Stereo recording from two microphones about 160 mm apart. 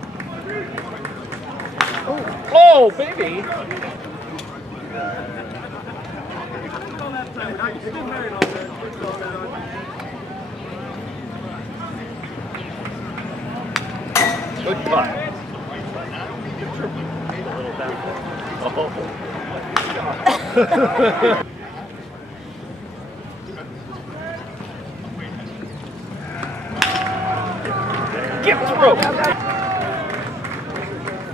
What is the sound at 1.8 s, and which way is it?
Run, centre (ahead or behind).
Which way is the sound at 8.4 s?
Centre (ahead or behind).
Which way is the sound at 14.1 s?
15° left (ahead or behind).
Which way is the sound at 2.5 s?
10° right (ahead or behind).